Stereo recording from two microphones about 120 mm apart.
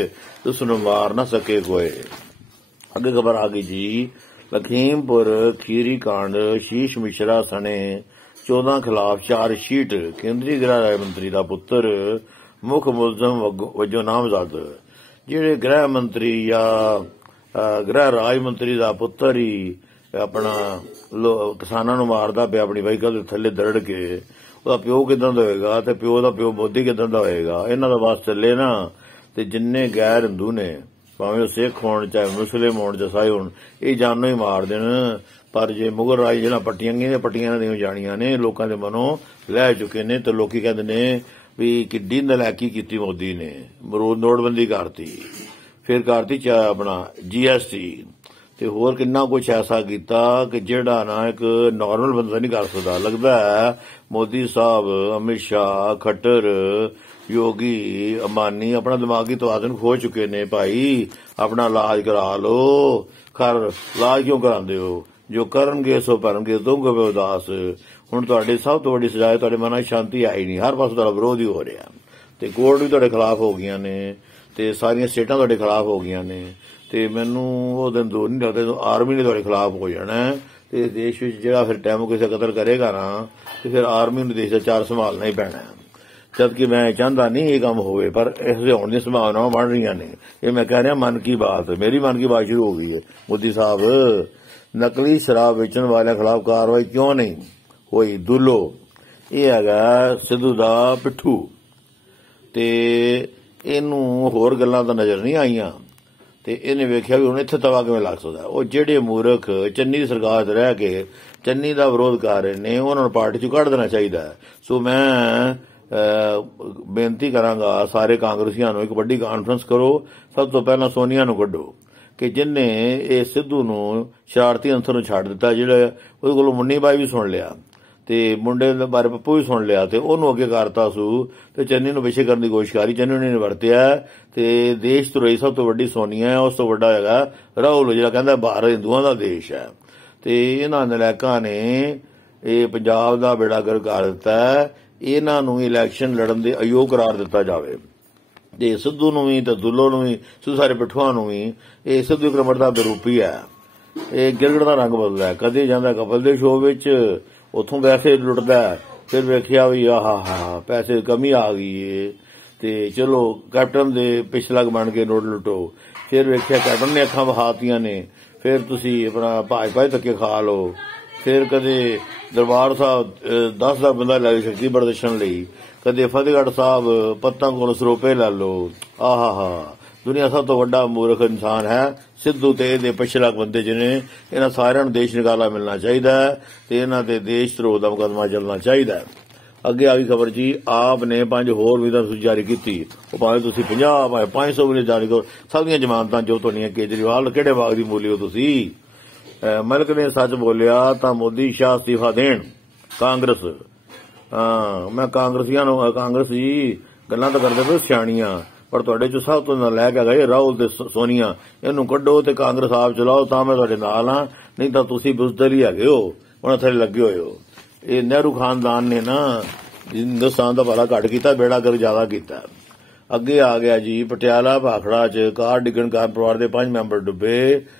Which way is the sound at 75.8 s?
15° right (ahead or behind).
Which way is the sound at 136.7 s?
10° right (ahead or behind).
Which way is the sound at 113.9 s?
Centre (ahead or behind).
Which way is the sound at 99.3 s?
20° left (ahead or behind).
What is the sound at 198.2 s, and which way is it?
A man's voice, centre (ahead or behind).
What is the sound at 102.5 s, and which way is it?
Speech, 5° left (ahead or behind).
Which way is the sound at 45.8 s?
15° right (ahead or behind).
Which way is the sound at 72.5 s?
Centre (ahead or behind).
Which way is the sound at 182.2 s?
Centre (ahead or behind).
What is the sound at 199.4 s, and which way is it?
Speech, 15° left (ahead or behind).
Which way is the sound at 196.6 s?
15° left (ahead or behind).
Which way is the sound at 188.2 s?
15° left (ahead or behind).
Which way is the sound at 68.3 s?
15° right (ahead or behind).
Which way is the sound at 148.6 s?
Centre (ahead or behind).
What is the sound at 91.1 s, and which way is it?
Mantra, 15° left (ahead or behind).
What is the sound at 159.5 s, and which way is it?
Speech, 15° right (ahead or behind).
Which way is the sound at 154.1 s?
15° right (ahead or behind).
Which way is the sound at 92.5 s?
30° left (ahead or behind).